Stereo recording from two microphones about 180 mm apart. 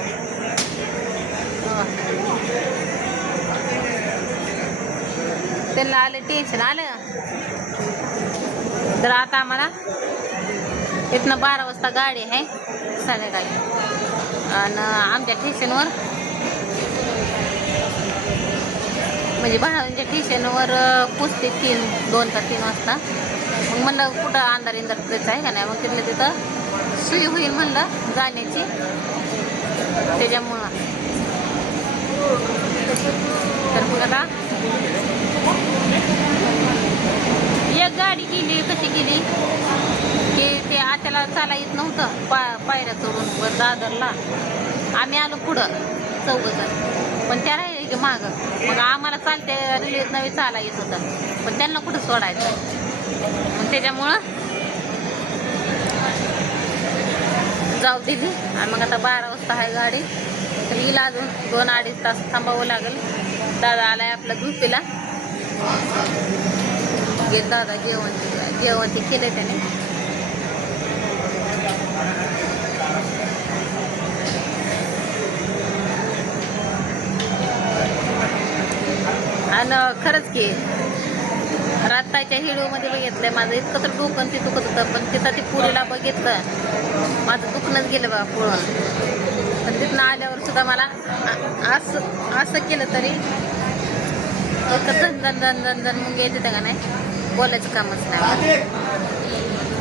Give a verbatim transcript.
त्यांना आले टेन्शन आलं तर आता आम्हाला इथनं बारा वाजता गाडी आहे संध्याकाळी आणि आमच्या स्टेशनवर म्हणजे भावांच्या स्टेशनवर पोचते तीन दोन का तीन वाजता. मग म्हणलं कुठं अंधार इंधार फिरायचं आहे का नाही, मग तिथलं तिथं सुई होईल म्हणलं जाण्याची, त्याच्यामुळं. तर मग आता एक गाडी गेली कशी गेली की ते आत्याला चाला येत नव्हतं पा पायऱ्या चढून वर दादरला. आम्ही आलो पुढं चौघजण, पण त्या राहिले की मागं. मग आम्हाला चालते रिलेत नवी चाला येत होतं, पण त्यांना कुठं सोडायचं. मग त्याच्यामुळं जाऊ दिली. आणि मग आता बारा वाजता आहे गाडी, तर हिला अजून दोन अडीच तास थांबावं लागेल. दादा आलाय आपला झोपेला, घेत दादा जेवण जेवण ते केलं त्याने. आणि खरंच की रात्रीच्या हिडोमध्ये बघितलंय माझं इतकं तर डोकं ते दुखत होतं, पण तिथं ते पुरीला बघितलं माझं दुखणंच गेलं बा पळून. पण तिथनं आल्यावर सुद्धा मला असं असं केलं तरी एक धन धन धन धन धन मुंगे येते का नाही, बोलायचं कामच नाही.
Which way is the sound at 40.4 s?
15° left (ahead or behind).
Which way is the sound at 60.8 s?
15° left (ahead or behind).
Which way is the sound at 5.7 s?
15° right (ahead or behind).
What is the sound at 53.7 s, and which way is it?
A woman's voice, 10° left (ahead or behind).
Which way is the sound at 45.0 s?
10° left (ahead or behind).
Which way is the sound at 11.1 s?
10° left (ahead or behind).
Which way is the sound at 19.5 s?
15° left (ahead or behind).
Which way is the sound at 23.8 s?
15° left (ahead or behind).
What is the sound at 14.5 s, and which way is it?
Speech, 15° left (ahead or behind).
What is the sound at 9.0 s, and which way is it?
Speech, 10° left (ahead or behind).